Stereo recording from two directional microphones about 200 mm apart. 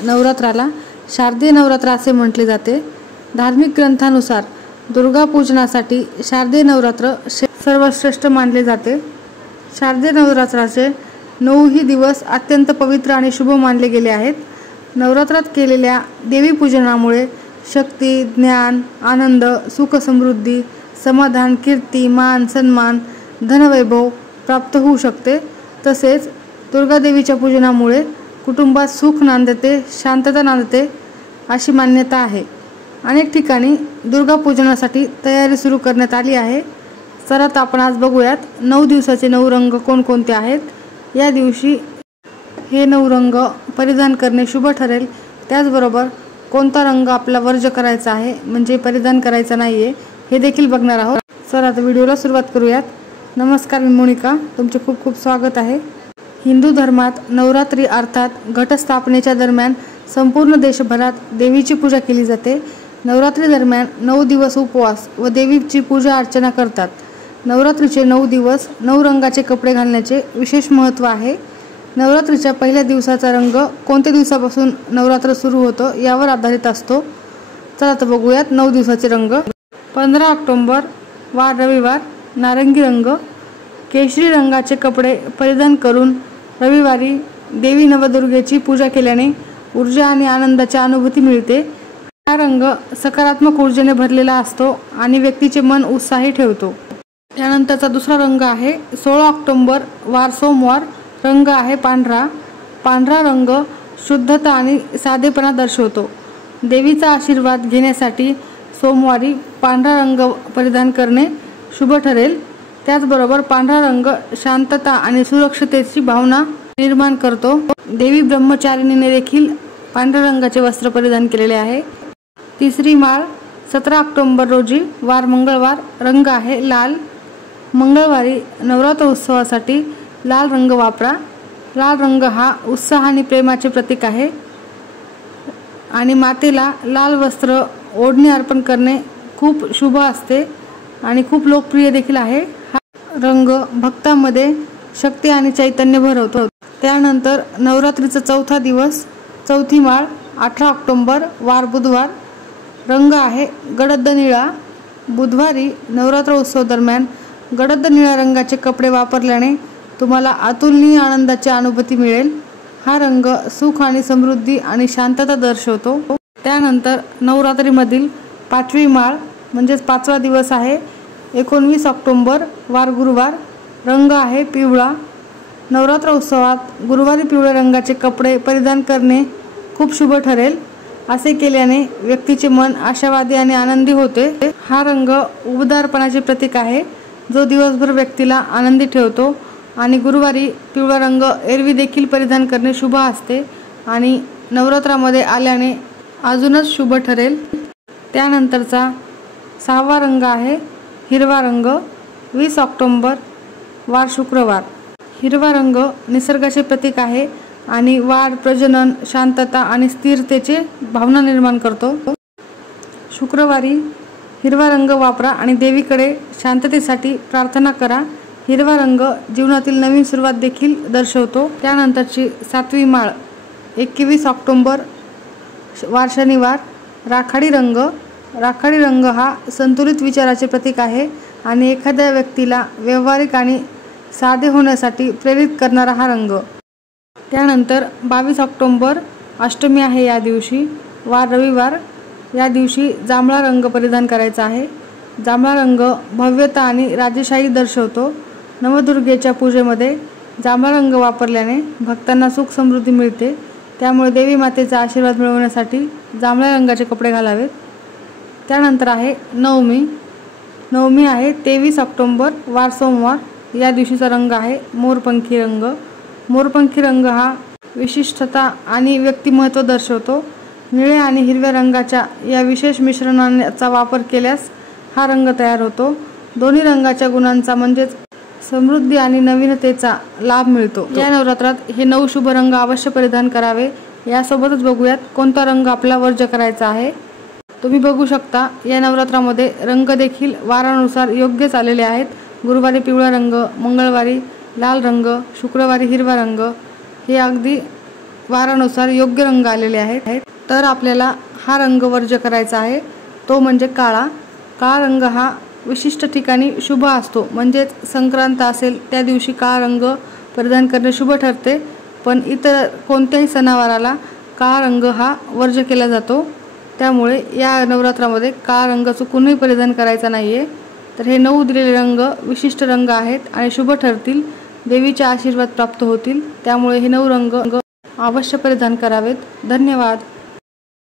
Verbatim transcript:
नवरात्राला शारदीय नवरात्र असे म्हटले जाते। धार्मिक ग्रंथानुसार दुर्गा पूजनासाठी शारदीय नवरात्र सर्वश्रेष्ठ मानले जाते। शारदीय नवरात्राचे नऊही दिवस अत्यंत पवित्र आणि शुभ मानले गेले आहेत। नवरात्रात केलेल्या देवी पूजनामुळे शक्ती, ज्ञान, आनंद, सुख, समृद्धी, समाधान, कीर्ती, मान, सन्मान, धनवैभव प्राप्त होऊ शकते। तसेच दुर्गा देवीच्या पूजनामुळे कुटुंबात सुख नांदते, शांतता नांदते अशी मान्यता आहे। अनेक ठिकाणी दुर्गा पूजनासाठी तयारी सुरू करण्यात आली आहे। चला तर आपण आज बघूयात नऊ दिवसाचे नऊ रंग कोणकोणते आहेत। या दिवशी हे नऊ रंग परिधान करणे शुभ ठरेल। त्याचबरोबर कोणता रंग आपला वर्ज्य करायचा आहे म्हणजे परिधान करायचा नाहीये हे देखील बघणार आहोत। चला तर व्हिडिओला सुरुवात करूयात। नमस्कार, मी मोनिका, तुमचे खूप खूप स्वागत आहे। हिंदू धर्मात नवरात्री अर्थात घटस्थापनेच्या दरम्यान संपूर्ण देशभरात देवीची पूजा केली जाते। नवरात्री दरम्यान नऊ दिवस उपवास व देवीची पूजा अर्चना करतात। नवरात्रीचे नऊ दिवस नऊ रंगाचे कपडे घालण्याचे विशेष महत्त्व आहे। नवरात्रीच्या पहिल्या दिवसाचा रंग कोणत्या दिवसापासून नवरात्र सुरू होतो यावर आधारित असतो। चला तर बघूयात नऊ दिवसाचे रंग। पंधरा ऑक्टोबर वार रविवार नारंगी रंग। केशरी रंगाचे कपडे परिधान करून रविवारी देवी नवदुर्गेची पूजा केल्याने ऊर्जा आणि आनंदाची अनुभूती मिळते। हा रंग सकारात्मक ऊर्जेने भरलेला असतो आणि व्यक्तीचे मन उत्साही ठेवतो। त्यानंतरचा दुसरा रंग आहे सोळा ऑक्टोबर वार सोमवार। रंग आहे पांढरा। पांढरा रंग शुद्धता आणि साधेपणा दर्शवतो। देवीचा आशीर्वाद घेण्यासाठी सोमवारी पांढरा रंग परिधान करणे शुभ ठरेल। त्याचबरोबर पांढरा रंग शांतता आणि सुरक्षिततेची भावना निर्माण करतो। देवी ब्रह्मचारिणीने देखील पांढऱ्या रंगाचे वस्त्र परिधान केलेले आहे। तिसरी माळ सतरा ऑक्टोबर रोजी वार मंगळवार। रंग आहे लाल। मंगळवारी नवरात्र उत्सवासाठी लाल रंग वापरा। लाल रंग हा उत्साह आणि प्रेमाचे प्रतीक आहे आणि मातेला लाल वस्त्र ओढणे अर्पण करणे खूप शुभ असते आणि खूप लोकप्रिय देखील आहे। हा रंग भक्तांमध्ये शक्ती आणि चैतन्य भरवतो। त्यानंतर नवरात्रीचा चौथा दिवस चौथी माळ अठरा ऑक्टोबर वार बुधवार। रंग आहे गडद निळा। बुधवारी नवरात्र उत्सव दरम्यान गडद निळ्या रंगाचे कपडे वापरल्याने तुम्हाला अतुलनीय आनंदाची अनुभूती मिळेल। हा रंग सुख आणि समृद्धी आणि शांतता दर्शवतो। त्यानंतर नवरात्रीमधील पाचवी माळ म्हणजेच पाचवा दिवस आहे एकोणवीस ऑक्टोबर वार गुरुवार। रंग आहे पिवळा। नवरात्र उत्सवात गुरुवारी पिवळ्या रंगाचे कपडे परिधान करणे खूप शुभ ठरेल। असे केल्याने व्यक्तीचे मन आशावादी आणि आनंदी होते। हा रंग उबदारपणाचे प्रतीक आहे, जो दिवसभर व्यक्तीला आनंदी ठेवतो आणि गुरुवारी पिवळा रंग एरवी देखील परिधान करणे शुभ असते आणि नवरात्रामध्ये आल्याने अजूनच शुभ ठरेल। त्यानंतरचा सहावा रंग आहे हिरवा रंग। वीस ऑक्टोबर वार शुक्रवार। हिरवा रंग निसर्गाचे प्रतीक आहे आणि वाढ, प्रजनन, शांतता आणि स्थिरतेचे भावना निर्माण करतो। शुक्रवारी हिरवा रंग वापरा आणि देवीकडे शांततेसाठी प्रार्थना करा। हिरवा रंग जीवनातील नवीन सुरुवात देखील दर्शवतो। त्यानंतरची सातवी माळ एकवीस ऑक्टोबर वार शनिवार। राखाडी रंग। राखाडी रंग हा संतुलित विचाराचे प्रतीक आहे आणि एखाद्या व्यक्तीला व्यावहारिक आणि साधे होण्यासाठी प्रेरित करणारा हा रंग। त्यानंतर बावीस ऑक्टोबर अष्टमी आहे। या दिवशी वार रविवार। या दिवशी जांभळा रंग परिधान करायचा आहे। जांभळा रंग भव्यता आणि राजेशाही दर्शवतो। नवदुर्गेच्या पूजेमध्ये जांभळा रंग वापरल्याने भक्तांना सुख समृद्धी मिळते, त्यामुळे देवी मातेचा आशीर्वाद मिळवण्यासाठी जांभळ्या रंगाचे कपडे घालावेत। त्यानंतर आहे नवमी। नवमी आहे तेवीस ऑक्टोबर वार सोमवार। या दिवशीचा रंग आहे मोरपंखी रंग। मोरपंखी रंग हा विशिष्टता आणि व्यक्तिमत्व दर्शवतो। निळ्या आणि हिरव्या रंगाच्या या विशेष मिश्रणाचा वापर केल्यास हा रंग तयार होतो। दोन्ही रंगाच्या गुणांचा म्हणजेच समृद्धी आणि नवीनतेचा लाभ मिळतो। या नवरात्रात हे नऊ शुभ रंग अवश्य परिधान करावे। यासोबतच बघूयात कोणता रंग आपला वर्ज्य करायचा आहे। तुम्ही बघू शकता या नवरात्रामध्ये रंग देखील वारानुसार योग्यच आलेले आहेत। गुरुवारी पिवळा रंग, मंगळवारी लाल रंग, शुक्रवारी हिरवा रंग, हे अगदी वारानुसार योग्य रंग आलेले आहेत। तर आपल्याला हा रंग वर्ज्य करायचा आहे, तो म्हणजे काळा। काळा रंग हा विशिष्ट ठिकाणी शुभ असतो, म्हणजेच संक्रांत असेल त्या दिवशी काळा रंग परिधान करणे शुभ ठरते, पण इतर कोणत्याही सणावाराला काळा रंग हा वर्ज्य केला जातो। त्यामुळे या नवरात्रामध्ये काळा रंग चुकूनही परिधान करायचा नाहीये। तर हे नऊ दिलेले रंग विशिष्ट रंग आहेत आणि शुभ ठरतील, देवीचे आशीर्वाद प्राप्त होतील, त्यामुळे हे नऊ रंग अवश्य परिधान करावेत। धन्यवाद।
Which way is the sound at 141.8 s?
25° left (ahead or behind).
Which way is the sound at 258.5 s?
20° left (ahead or behind).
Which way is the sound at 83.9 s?
25° left (ahead or behind).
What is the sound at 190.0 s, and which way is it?
A woman's voice, 20° left (ahead or behind).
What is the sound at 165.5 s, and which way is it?
A woman's voice, 25° left (ahead or behind).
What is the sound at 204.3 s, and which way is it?
A woman's voice, 25° left (ahead or behind).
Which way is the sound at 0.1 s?
25° left (ahead or behind).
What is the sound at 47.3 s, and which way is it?
A woman's voice, 15° left (ahead or behind).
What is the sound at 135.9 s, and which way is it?
Speech, 20° left (ahead or behind).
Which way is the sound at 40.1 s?
20° left (ahead or behind).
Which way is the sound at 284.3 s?
25° left (ahead or behind).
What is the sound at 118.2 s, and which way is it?
Speech, 25° left (ahead or behind).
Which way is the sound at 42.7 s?
20° left (ahead or behind).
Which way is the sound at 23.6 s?
20° left (ahead or behind).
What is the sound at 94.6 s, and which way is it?
A woman's voice, 20° left (ahead or behind).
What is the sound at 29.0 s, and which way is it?
A woman's voice, 20° left (ahead or behind).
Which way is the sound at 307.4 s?
15° left (ahead or behind).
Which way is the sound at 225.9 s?
15° left (ahead or behind).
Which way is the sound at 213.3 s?
25° left (ahead or behind).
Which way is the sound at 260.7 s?
25° left (ahead or behind).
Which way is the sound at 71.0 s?
25° left (ahead or behind).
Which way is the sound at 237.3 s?
25° left (ahead or behind).